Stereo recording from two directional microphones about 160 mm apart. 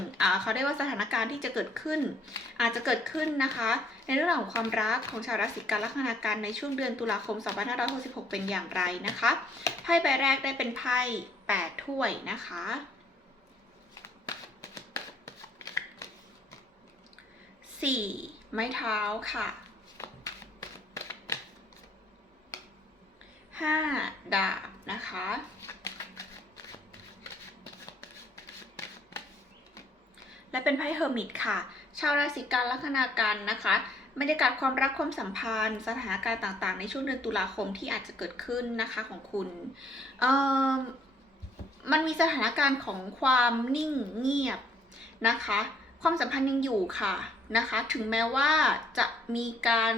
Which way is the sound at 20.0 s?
20° left (ahead or behind).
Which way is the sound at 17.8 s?
10° right (ahead or behind).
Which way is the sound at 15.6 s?
20° left (ahead or behind).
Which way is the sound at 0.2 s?
5° right (ahead or behind).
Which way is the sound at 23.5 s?
10° right (ahead or behind).